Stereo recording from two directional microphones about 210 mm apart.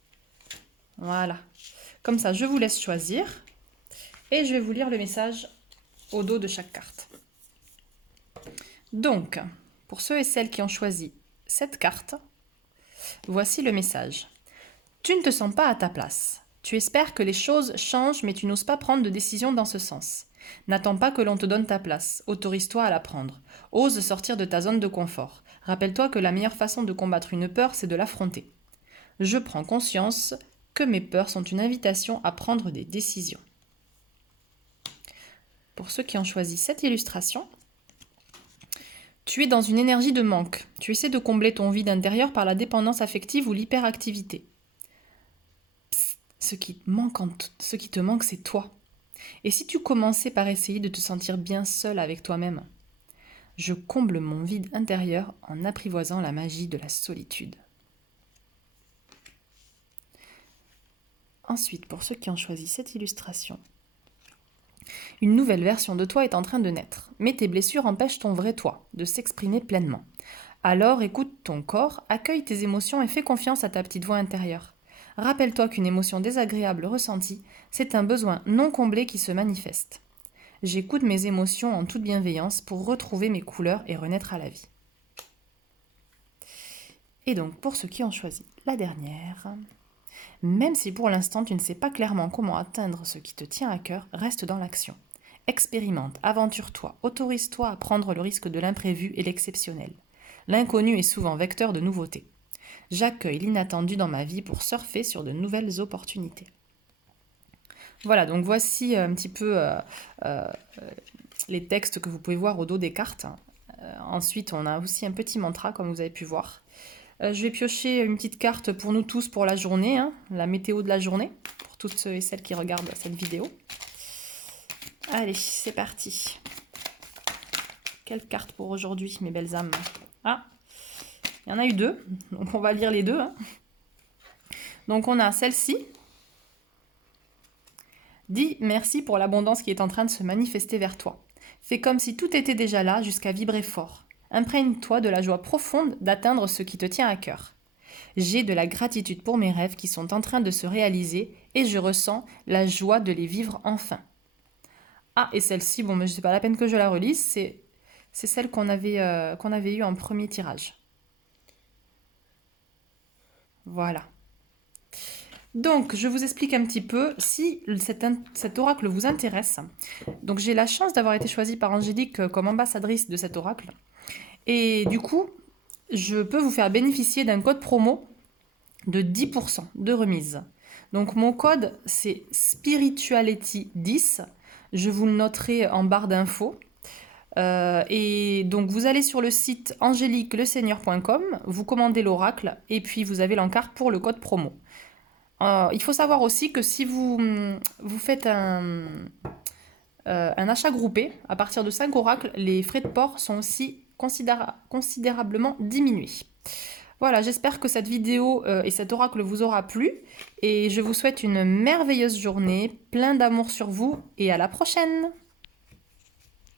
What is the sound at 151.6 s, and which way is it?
A woman's voice, 50° right (ahead or behind).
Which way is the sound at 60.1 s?
45° right (ahead or behind).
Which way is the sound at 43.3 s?
45° right (ahead or behind).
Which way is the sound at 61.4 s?
45° right (ahead or behind).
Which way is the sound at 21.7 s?
45° right (ahead or behind).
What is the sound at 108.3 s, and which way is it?
Speech, 45° right (ahead or behind).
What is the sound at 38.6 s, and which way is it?
Speech, 45° right (ahead or behind).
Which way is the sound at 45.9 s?
45° right (ahead or behind).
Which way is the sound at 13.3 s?
45° right (ahead or behind).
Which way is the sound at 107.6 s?
45° right (ahead or behind).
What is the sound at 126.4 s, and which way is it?
Shuffling cards, 20° right (ahead or behind).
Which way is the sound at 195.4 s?
40° right (ahead or behind).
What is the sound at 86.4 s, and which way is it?
Rub, 40° right (ahead or behind).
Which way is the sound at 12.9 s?
45° right (ahead or behind).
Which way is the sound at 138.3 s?
40° right (ahead or behind).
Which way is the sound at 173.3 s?
45° right (ahead or behind).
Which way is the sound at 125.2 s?
40° right (ahead or behind).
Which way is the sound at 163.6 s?
40° right (ahead or behind).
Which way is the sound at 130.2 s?
35° right (ahead or behind).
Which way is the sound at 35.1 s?
45° right (ahead or behind).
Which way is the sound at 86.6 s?
40° right (ahead or behind).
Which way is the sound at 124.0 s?
40° right (ahead or behind).